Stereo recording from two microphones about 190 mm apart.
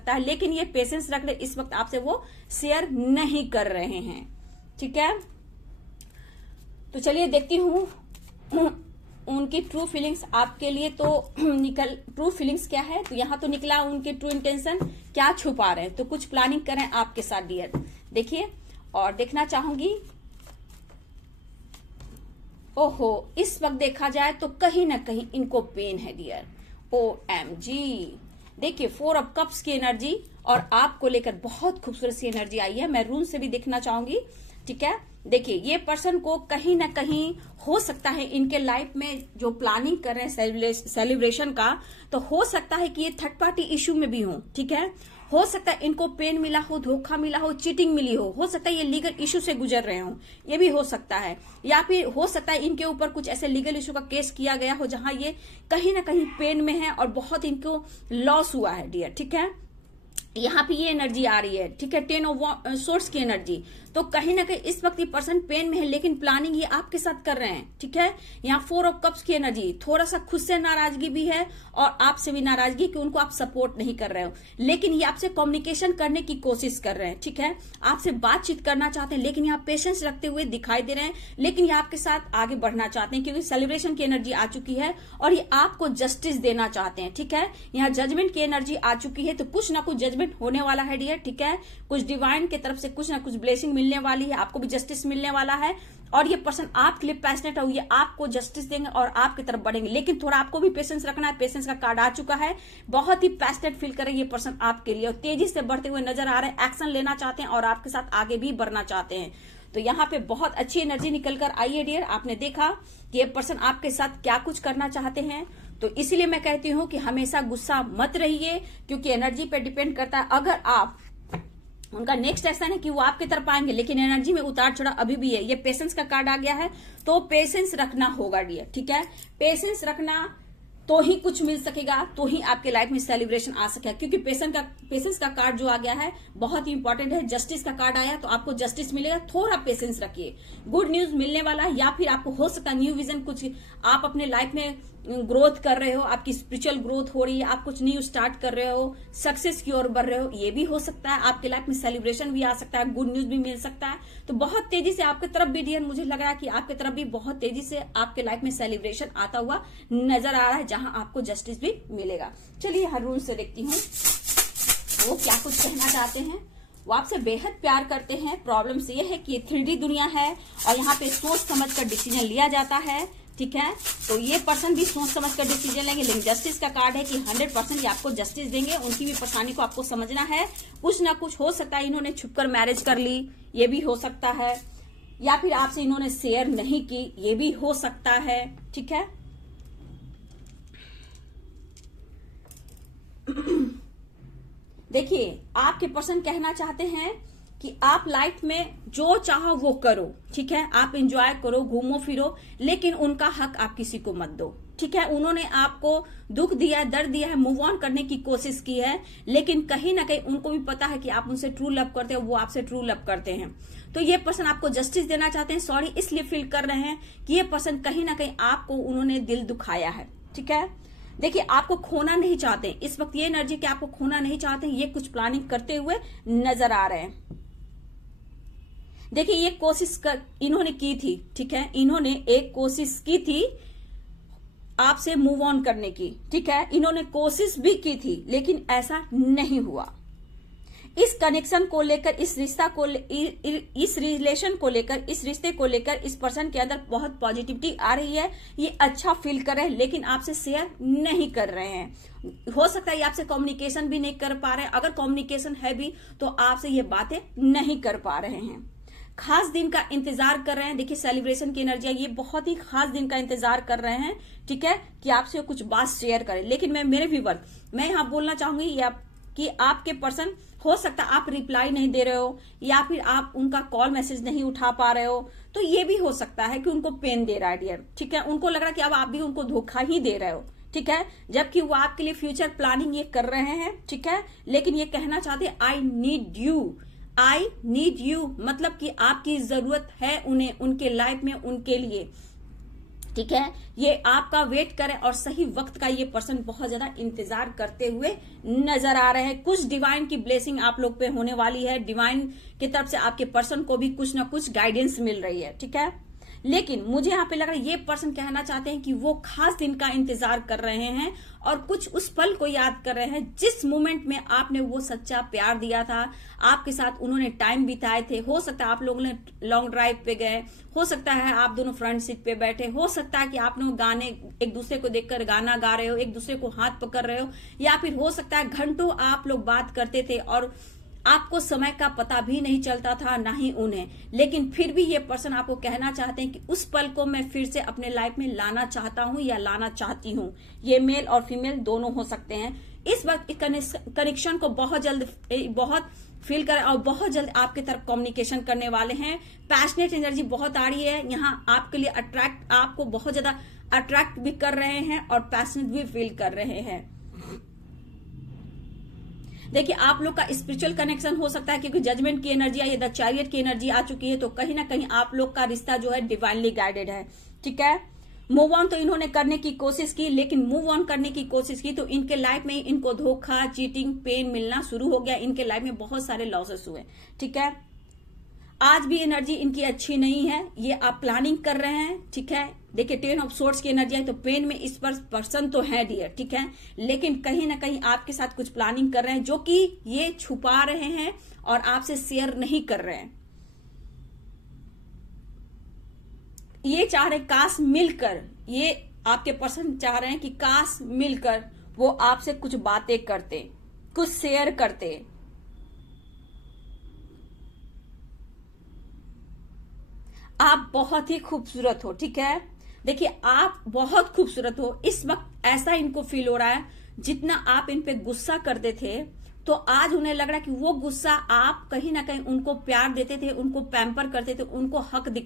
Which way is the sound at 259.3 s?
35° left (ahead or behind).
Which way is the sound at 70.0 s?
35° left (ahead or behind).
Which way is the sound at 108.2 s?
35° left (ahead or behind).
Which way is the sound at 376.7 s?
55° left (ahead or behind).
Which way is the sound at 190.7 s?
45° left (ahead or behind).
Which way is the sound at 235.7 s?
60° left (ahead or behind).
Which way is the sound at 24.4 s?
70° left (ahead or behind).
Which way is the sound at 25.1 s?
30° left (ahead or behind).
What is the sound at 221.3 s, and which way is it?
A woman's voice, 25° left (ahead or behind).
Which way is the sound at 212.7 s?
40° left (ahead or behind).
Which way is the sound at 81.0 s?
85° left.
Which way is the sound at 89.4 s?
35° left (ahead or behind).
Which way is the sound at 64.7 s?
90° left.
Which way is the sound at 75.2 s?
35° left (ahead or behind).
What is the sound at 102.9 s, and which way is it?
A woman's voice, 85° left.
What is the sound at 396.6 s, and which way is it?
A woman's voice, 35° left (ahead or behind).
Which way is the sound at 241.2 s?
60° left (ahead or behind).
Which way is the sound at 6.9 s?
30° left (ahead or behind).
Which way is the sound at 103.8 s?
35° left (ahead or behind).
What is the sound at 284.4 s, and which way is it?
A woman's voice, 30° left (ahead or behind).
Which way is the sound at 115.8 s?
35° left (ahead or behind).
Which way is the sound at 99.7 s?
30° left (ahead or behind).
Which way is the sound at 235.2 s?
40° left (ahead or behind).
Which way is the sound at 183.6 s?
30° left (ahead or behind).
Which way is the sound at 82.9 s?
30° left (ahead or behind).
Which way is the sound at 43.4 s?
40° left (ahead or behind).